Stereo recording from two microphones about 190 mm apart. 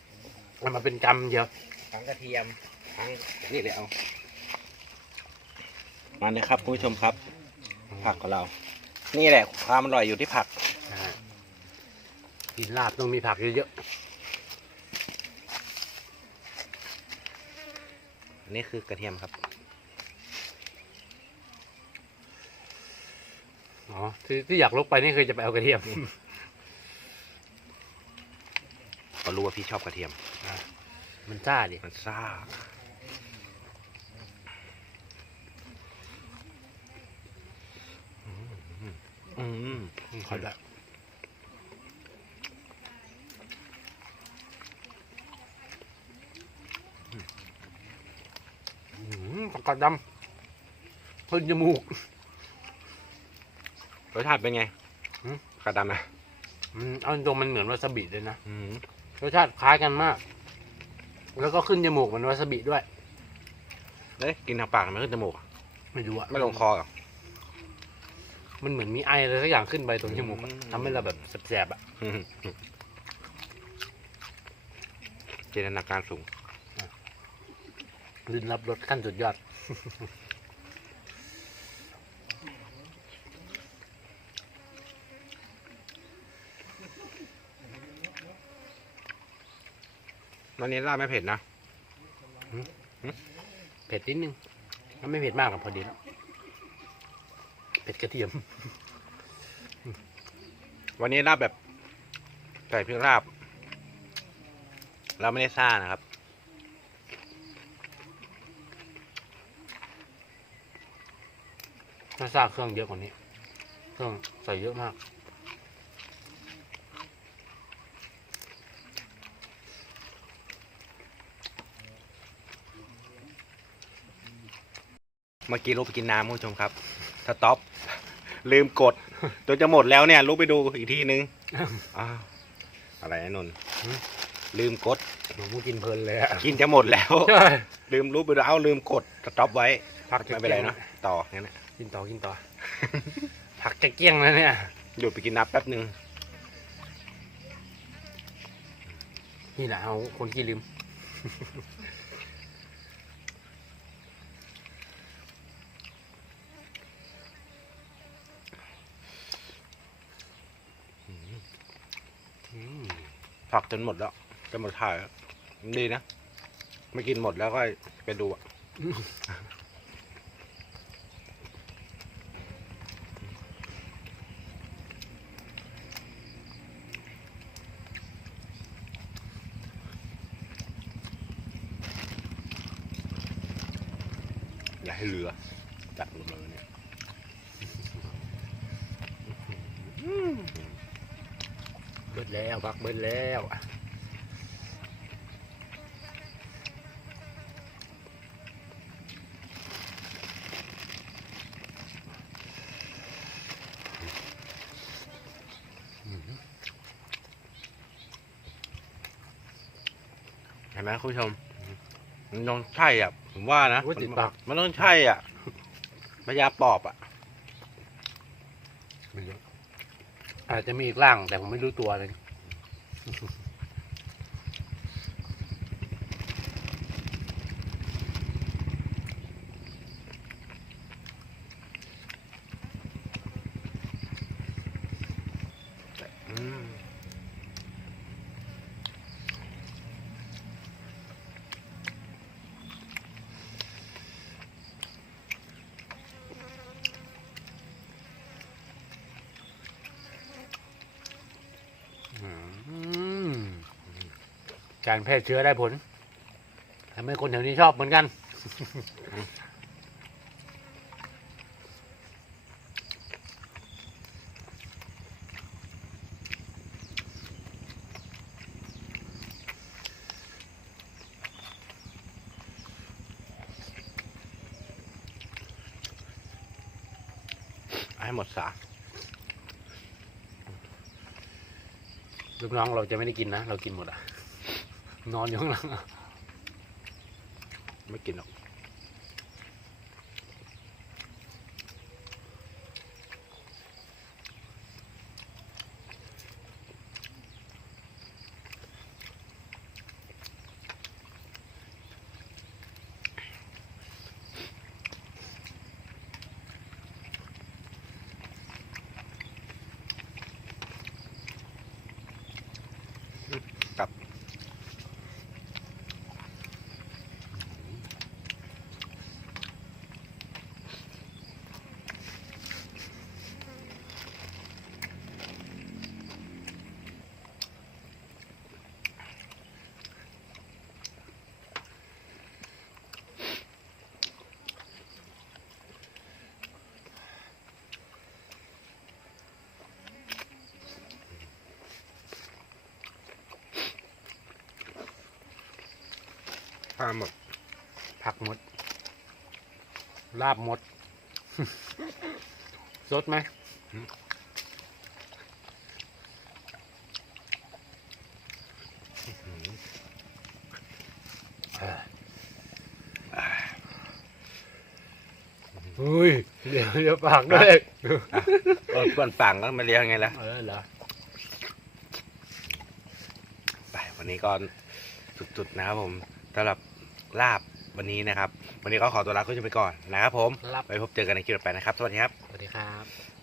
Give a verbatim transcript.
มันมาเป็นกำเดียวทั้งกระเทียมทั้งนี่เลยเอามาเลยครับผู้ชมครับผักของเรานี่แหละความอร่อยอยู่ที่ผักกินลาบต้องมีผักเยอะๆอันนี้คือกระเทียมครับอ๋อที่ที่อยากลุกไปนี่คือจะไปเอากระเทียมก็รู้ว่าพี่ชอบกระเทียมมันซ่าดิมันซ่าอืมขอแบบผักกาดดำขึ้นจมูกรสชาติเป็นไงผักกาดดำนะเอาตรงมันเหมือนวาซาบิเลยนะรสชาติคล้ายกันมากแล้วก็ขึ้นจมูกเหมือนวาซาบิด้วยเอ๊ะกินทางปากมันขึ้นจมูกไม่รู้อะไม่ลงคอหรอมันเหมือนมีไออะไรสักอย่างขึ้นไปตรงจมูกทำให้เราแบบแสบๆอะจินตนาการสูงลิ้นรับรสขั้นสุดยอดวันนี้ลาบไม่เผ็ดนะเผ็ดนิดนึงมันไม่เผ็ดมากหรอกพอดีแล้วเผ็ดกระเทียมวันนี้ลาบแบบใส่พริกลาบเราไม่ได้ซ่านะครับถ้าซ่าเครื่องเยอะกว่านี้เครื่องใส่เยอะมากเมื่อกี้ลูกไปกินน้ำคุณผู้ชมครับสต็อปลืมกดจนจะหมดแล้วเนี่ยลูกไปดูอีกทีนึงอ้าวอะไรนะนนท์ลืมกดหนูกินเพลินเลยกินจะหมดแล้วลืมลูกไปดูเอาลืมกดสต็อปไว้พักไม่เป็นไรเนาะต่องั้นนะกินต่อกินต่อผักจะเกี้ยงแล้วเนี่ยหยุดไปกินน้ำแป๊บนึงนี่แหละเอาคนขี้ลืมผักจนหมดแล้วจะหมดถ่ายดีนะไม่กินหมดแล้วก็ไปดูอ่ะอย่าให้เหลือจัดลงมาเนี่ยเบิดแล้วพักเบิดแล้ว เห็นไหมคุณผู้ชมมันต้องใช่อ่ะผมว่านะมันต้องใช่อ่ะพญาปอบอ่ะอาจจะมีอีกร่างแต่ผมไม่รู้ตัวเลยการแพร่เชื้อได้ผลทำให้คนแถวนี้ชอบเหมือนกันให้หมดสาลูกน้องเราจะไม่ได้กินนะเรากินหมดอ่ะนอนอยู่ข้างหลังไม่กินหรอกกับปลาหมดผักหมดลาบหมดสดไหมอุ้ยเดี๋ยวเดี๋ยวปากด้วยก่อนฝั่งก็มาเลี้ยงไงล่ะเออเหรอไปวันนี้ก็สุดๆนะครับผมสำหรับลาบวันนี้นะครับวันนี้ก็ขอตัวลาคุณผู้ชมไปก่อนนะครับผมไปพบเจอกันในคลิปต่อไปนะครับสวัสดีครับสวัสดีครับ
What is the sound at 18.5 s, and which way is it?
Speech, 5° left (ahead or behind).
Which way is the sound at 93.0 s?
5° left (ahead or behind).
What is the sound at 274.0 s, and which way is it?
Horse, 15° right (ahead or behind).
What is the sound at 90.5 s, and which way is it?
Speech, 5° left (ahead or behind).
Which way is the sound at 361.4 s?
15° right (ahead or behind).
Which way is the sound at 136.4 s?
5° left (ahead or behind).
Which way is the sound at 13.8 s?
35° left (ahead or behind).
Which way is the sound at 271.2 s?
5° left (ahead or behind).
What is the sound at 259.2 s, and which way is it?
Roaring cats, 15° right (ahead or behind).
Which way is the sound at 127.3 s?
5° left (ahead or behind).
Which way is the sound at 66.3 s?
5° left (ahead or behind).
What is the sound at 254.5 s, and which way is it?
Speech, 15° right (ahead or behind).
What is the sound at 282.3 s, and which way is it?
Speech, 15° right (ahead or behind).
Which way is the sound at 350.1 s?
15° right (ahead or behind).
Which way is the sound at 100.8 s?
5° left (ahead or behind).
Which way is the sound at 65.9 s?
15° right (ahead or behind).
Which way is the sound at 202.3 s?
10° right (ahead or behind).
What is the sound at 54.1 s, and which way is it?
Speech, 5° left (ahead or behind).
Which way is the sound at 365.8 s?
15° right (ahead or behind).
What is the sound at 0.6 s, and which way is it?
Speech, 15° right (ahead or behind).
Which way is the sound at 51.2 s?
15° right (ahead or behind).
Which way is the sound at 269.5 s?
5° left (ahead or behind).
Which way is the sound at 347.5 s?
15° right (ahead or behind).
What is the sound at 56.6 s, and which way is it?
Speech, 15° right (ahead or behind).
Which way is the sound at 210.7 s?
10° left (ahead or behind).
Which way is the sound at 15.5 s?
15° left (ahead or behind).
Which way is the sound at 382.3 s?
15° right (ahead or behind).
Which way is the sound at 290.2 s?
5° left (ahead or behind).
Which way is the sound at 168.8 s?
10° right (ahead or behind).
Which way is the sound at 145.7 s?
5° left (ahead or behind).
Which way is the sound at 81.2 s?
15° right (ahead or behind).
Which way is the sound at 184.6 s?
5° left (ahead or behind).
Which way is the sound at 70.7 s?
15° right (ahead or behind).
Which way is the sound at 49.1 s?
15° right (ahead or behind).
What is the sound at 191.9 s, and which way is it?
Speech, 15° right (ahead or behind).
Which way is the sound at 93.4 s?
10° right (ahead or behind).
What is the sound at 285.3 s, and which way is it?
Speech, 15° right (ahead or behind).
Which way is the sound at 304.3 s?
5° left (ahead or behind).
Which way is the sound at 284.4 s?
5° left (ahead or behind).